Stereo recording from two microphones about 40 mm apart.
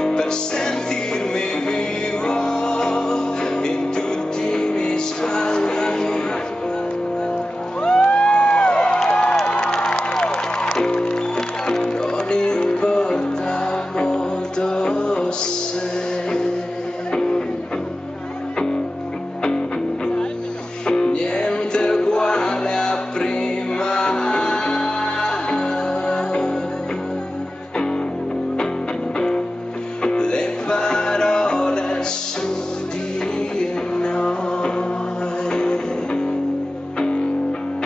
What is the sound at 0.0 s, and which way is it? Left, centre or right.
Music, centre.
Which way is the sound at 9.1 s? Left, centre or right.
Left.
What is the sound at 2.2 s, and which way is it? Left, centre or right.
Music, left.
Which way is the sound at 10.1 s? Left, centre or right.
Left.